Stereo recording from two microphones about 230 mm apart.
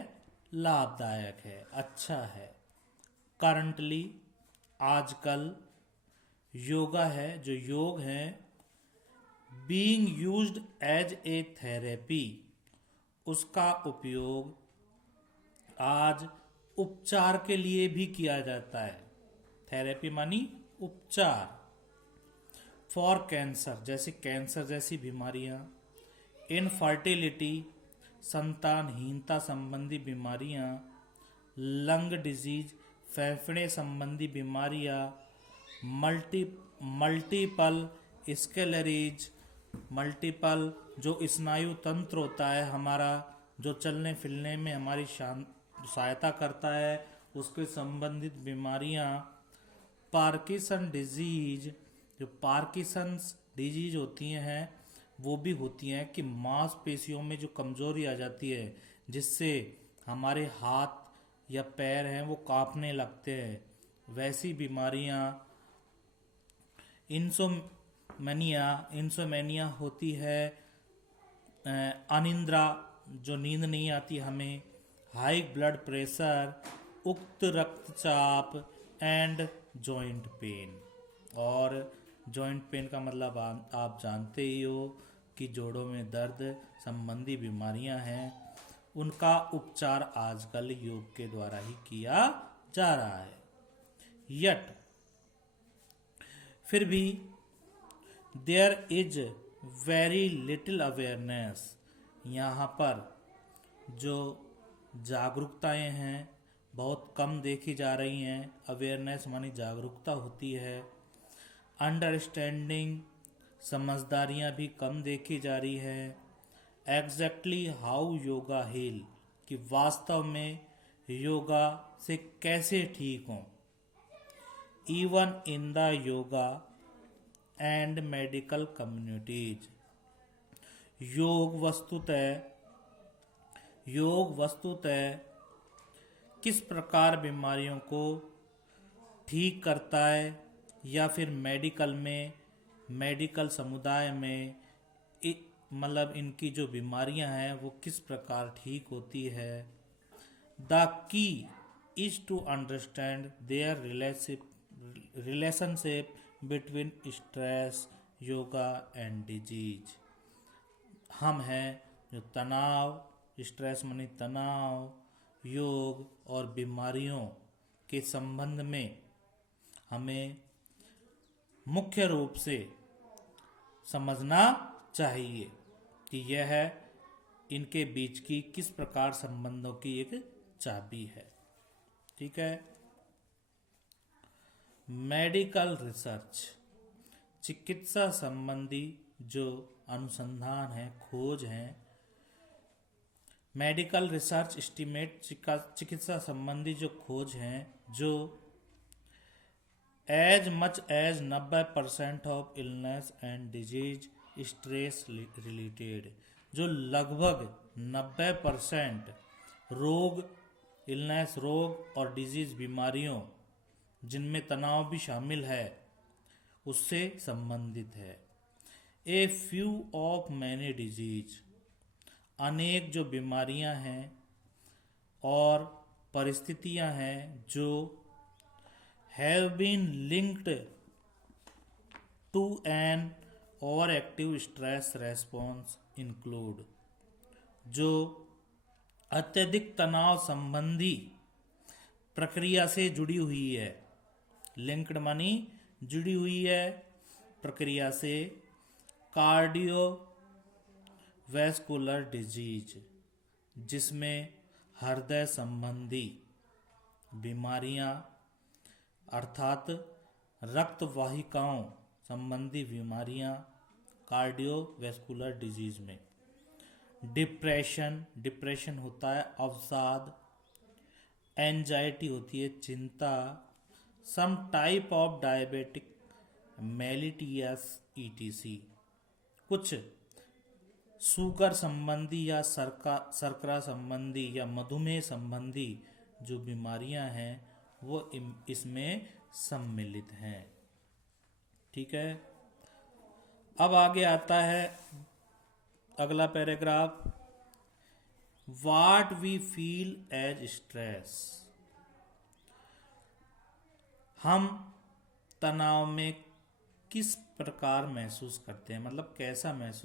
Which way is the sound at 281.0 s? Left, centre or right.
Left.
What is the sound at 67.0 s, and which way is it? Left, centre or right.
Speech, left.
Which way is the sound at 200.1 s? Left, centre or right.
Left.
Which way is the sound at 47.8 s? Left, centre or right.
Left.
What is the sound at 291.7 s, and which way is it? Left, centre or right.
Speech, left.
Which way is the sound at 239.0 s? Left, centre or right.
Left.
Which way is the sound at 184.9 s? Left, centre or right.
Left.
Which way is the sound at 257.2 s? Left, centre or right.
Left.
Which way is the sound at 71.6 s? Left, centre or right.
Left.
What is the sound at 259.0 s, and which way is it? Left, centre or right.
A man's voice, left.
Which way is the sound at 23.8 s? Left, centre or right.
Left.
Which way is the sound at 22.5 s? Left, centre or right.
Left.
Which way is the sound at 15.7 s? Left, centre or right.
Left.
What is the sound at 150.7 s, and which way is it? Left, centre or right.
Speech, left.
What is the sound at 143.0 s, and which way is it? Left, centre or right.
Speech, left.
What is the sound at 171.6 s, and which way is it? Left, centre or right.
Speech, left.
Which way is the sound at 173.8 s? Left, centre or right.
Left.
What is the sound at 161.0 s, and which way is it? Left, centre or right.
Speech, left.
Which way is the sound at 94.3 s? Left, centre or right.
Left.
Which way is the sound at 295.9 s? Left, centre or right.
Left.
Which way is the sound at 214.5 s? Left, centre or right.
Left.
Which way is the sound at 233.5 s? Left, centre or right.
Left.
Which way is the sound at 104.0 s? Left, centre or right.
Left.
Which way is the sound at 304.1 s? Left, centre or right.
Left.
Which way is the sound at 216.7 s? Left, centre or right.
Left.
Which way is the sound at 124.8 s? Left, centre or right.
Left.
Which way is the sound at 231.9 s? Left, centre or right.
Left.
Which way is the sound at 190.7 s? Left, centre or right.
Left.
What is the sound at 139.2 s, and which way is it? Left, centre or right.
Speech, left.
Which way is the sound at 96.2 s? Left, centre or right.
Left.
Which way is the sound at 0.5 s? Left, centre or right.
Left.